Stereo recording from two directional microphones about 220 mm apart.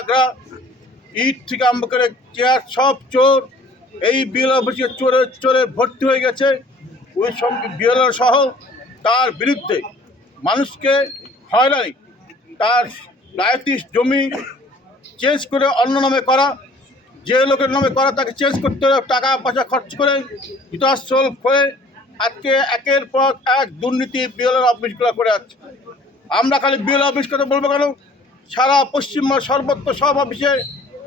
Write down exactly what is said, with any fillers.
ইট থেকে আরম্ভ করে চেয়ার সব চোর, এই বিএলআর অফিসে চোরে চোরে ভর্তি হয়ে গেছে। ওই সব বিএলআর সহ তার বিরুদ্ধে মানুষকে হয়রানি, তার রায়তিস জমি চেঞ্জ করে অন্য নামে করা, যে লোকের নামে করা তাকে চেঞ্জ করতে হবে, টাকা পয়সা খরচ করে জুতাসল করে আজকে একের পর এক দুর্নীতি বিএলআর অফিসগুলো করে যাচ্ছে। আমরা খালি বিএলআর অফিস কথা বলবো কেন, সারা পশ্চিমবঙ্গ সর্বত্র সব অফিসে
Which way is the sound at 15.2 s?
20° left (ahead or behind).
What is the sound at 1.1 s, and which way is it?
A man's voice, 20° left (ahead or behind).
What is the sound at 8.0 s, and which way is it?
A man's voice, 20° left (ahead or behind).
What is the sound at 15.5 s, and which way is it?
Speech, 20° left (ahead or behind).